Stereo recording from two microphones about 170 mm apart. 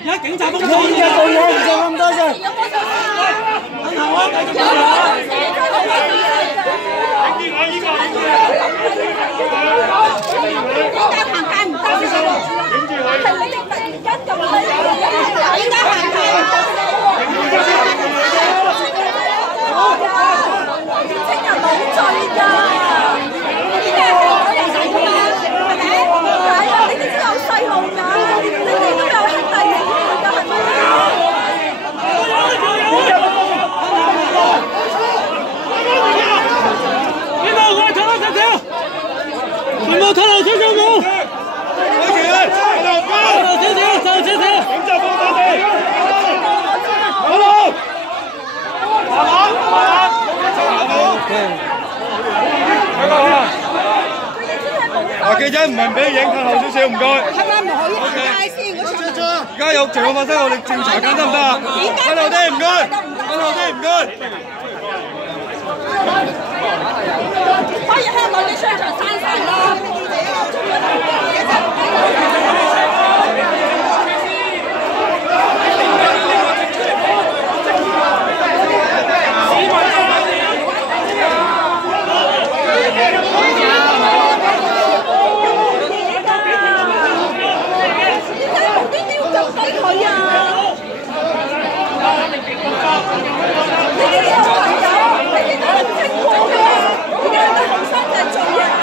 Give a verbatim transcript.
而家警察封鎖，做嘢做嘢唔做咁多聲。等候啊，繼續等候啊。呢個呢個呢個。點解行街唔得？影住佢。係你哋突然間咁樣，點解行街唔得？年青人冇罪㗎，點解係我哋死㗎？係咪？係啊，你哋都有細路㗎，你哋都有兄弟姊妹㗎，係咪啊？你冇我拖落少少，你冇拖落少少冇。拖落少少，拖少少。警察放翻你。好咯。慢慢慢慢。嗱，記者唔係唔俾影，褪後少少，唔該。係咪唔可以行街先？而家有情況發生，我哋調查緊得唔得啊？褪後啲，唔該。褪後啲，唔該。可以香港啲商場閂晒啦。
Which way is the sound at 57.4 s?
45° right (ahead or behind).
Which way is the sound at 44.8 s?
Centre (ahead or behind).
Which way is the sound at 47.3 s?
Centre (ahead or behind).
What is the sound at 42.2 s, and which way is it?
Chatter, 5° left (ahead or behind).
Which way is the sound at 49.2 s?
Centre (ahead or behind).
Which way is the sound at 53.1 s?
Centre (ahead or behind).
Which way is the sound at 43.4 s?
35° left (ahead or behind).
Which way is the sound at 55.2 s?
Centre (ahead or behind).